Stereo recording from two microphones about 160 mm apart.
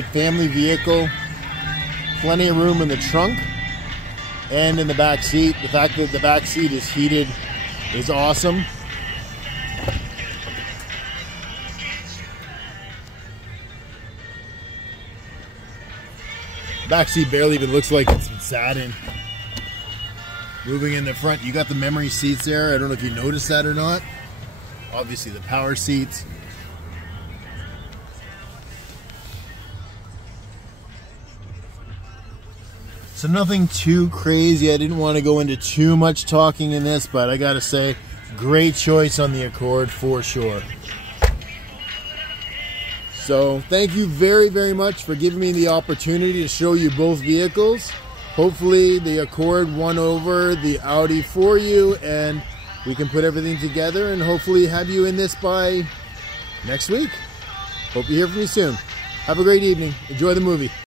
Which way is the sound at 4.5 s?
30° right (ahead or behind).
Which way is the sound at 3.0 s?
30° right (ahead or behind).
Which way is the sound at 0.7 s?
80° right.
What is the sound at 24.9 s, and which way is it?
Speech, 60° right (ahead or behind).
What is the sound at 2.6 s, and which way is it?
Speech, 45° right (ahead or behind).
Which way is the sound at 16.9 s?
35° right (ahead or behind).